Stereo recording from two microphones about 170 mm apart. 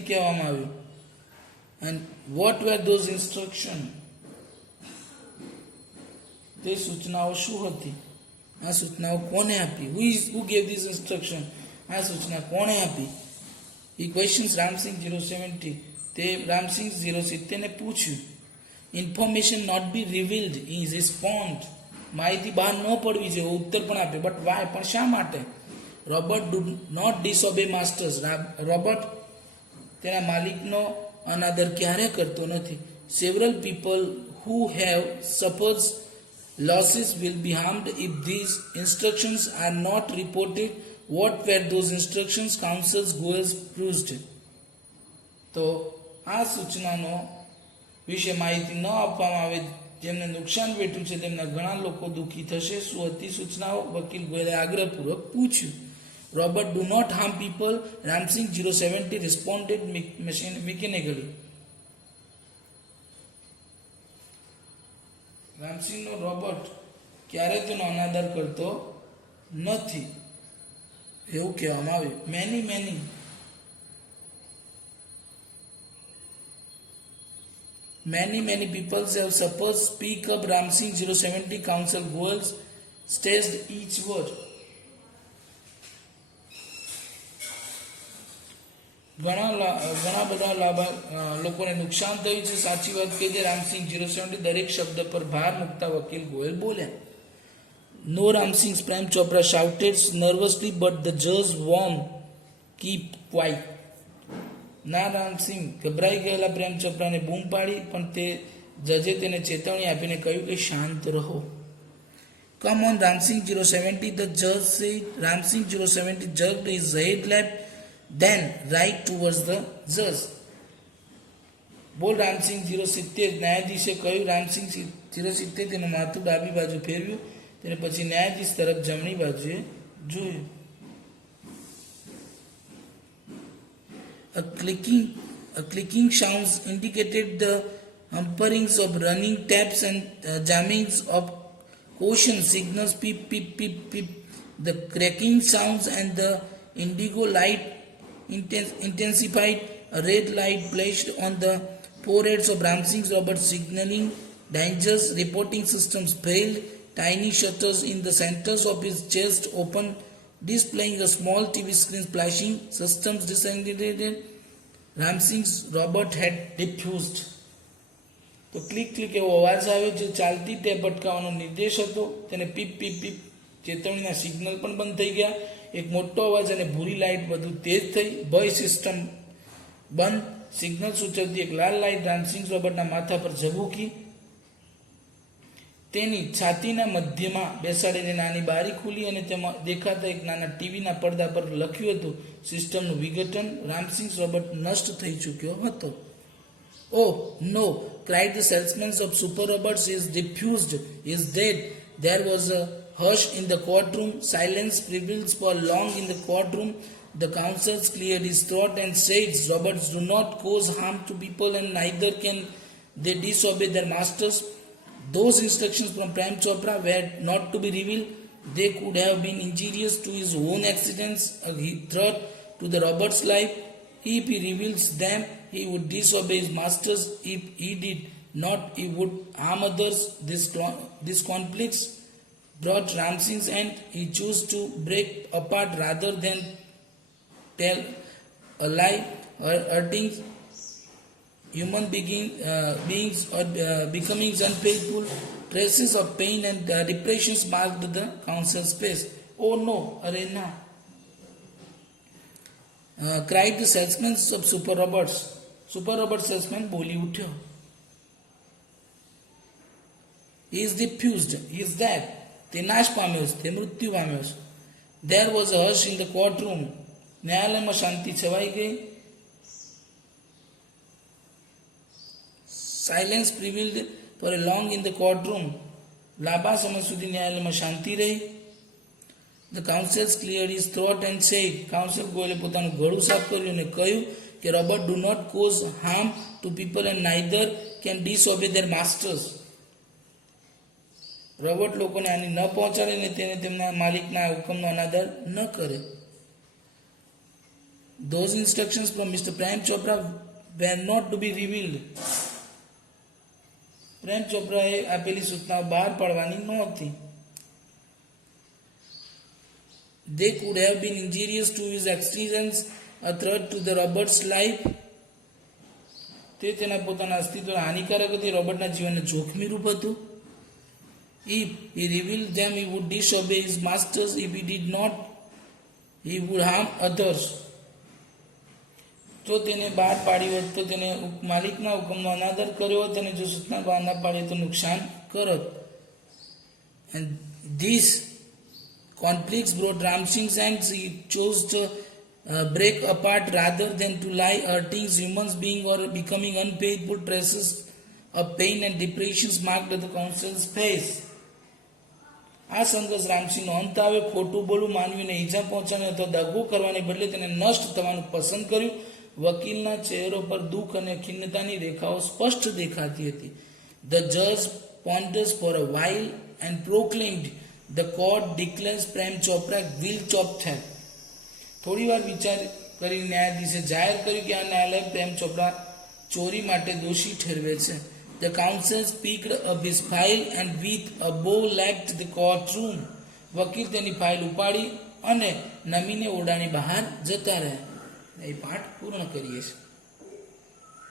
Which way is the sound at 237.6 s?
55° right (ahead or behind).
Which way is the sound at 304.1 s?
45° right (ahead or behind).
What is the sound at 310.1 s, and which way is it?
A man's voice, 60° right (ahead or behind).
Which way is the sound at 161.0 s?
60° right (ahead or behind).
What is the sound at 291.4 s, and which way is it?
Speech, 50° right (ahead or behind).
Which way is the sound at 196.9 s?
60° right (ahead or behind).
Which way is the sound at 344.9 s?
55° right (ahead or behind).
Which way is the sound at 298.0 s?
60° right (ahead or behind).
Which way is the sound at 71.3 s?
60° right (ahead or behind).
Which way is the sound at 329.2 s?
45° right (ahead or behind).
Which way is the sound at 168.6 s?
50° right (ahead or behind).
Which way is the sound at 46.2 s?
45° right (ahead or behind).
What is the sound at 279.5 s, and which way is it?
A man's voice, 55° right (ahead or behind).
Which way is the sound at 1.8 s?
55° right (ahead or behind).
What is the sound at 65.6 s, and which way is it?
A man's voice, 55° right (ahead or behind).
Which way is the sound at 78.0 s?
55° right (ahead or behind).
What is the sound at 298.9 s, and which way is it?
A man's voice, 55° right (ahead or behind).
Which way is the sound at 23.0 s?
50° right (ahead or behind).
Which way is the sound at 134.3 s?
65° right (ahead or behind).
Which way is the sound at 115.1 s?
70° right (ahead or behind).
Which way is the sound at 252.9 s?
60° right (ahead or behind).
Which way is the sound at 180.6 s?
45° right (ahead or behind).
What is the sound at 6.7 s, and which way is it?
A man's voice, 50° right (ahead or behind).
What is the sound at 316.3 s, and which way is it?
A man's voice, 45° right (ahead or behind).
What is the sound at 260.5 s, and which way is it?
A man's voice, 60° right (ahead or behind).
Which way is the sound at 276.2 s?
50° right (ahead or behind).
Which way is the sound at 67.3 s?
45° right (ahead or behind).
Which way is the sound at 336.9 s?
60° right (ahead or behind).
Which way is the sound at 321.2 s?
60° right (ahead or behind).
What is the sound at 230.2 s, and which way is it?
A man's voice, 50° right (ahead or behind).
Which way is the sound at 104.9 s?
50° right (ahead or behind).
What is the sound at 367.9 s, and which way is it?
A man's voice, 55° right (ahead or behind).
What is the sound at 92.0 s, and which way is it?
Speech, 40° right (ahead or behind).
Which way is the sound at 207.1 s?
55° right (ahead or behind).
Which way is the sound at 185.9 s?
45° right (ahead or behind).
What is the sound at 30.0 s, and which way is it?
A man's voice, 50° right (ahead or behind).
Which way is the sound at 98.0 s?
40° right (ahead or behind).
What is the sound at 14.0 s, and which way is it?
A man's voice, 55° right (ahead or behind).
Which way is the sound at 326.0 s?
55° right (ahead or behind).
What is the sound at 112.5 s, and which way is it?
A man's voice, 65° right (ahead or behind).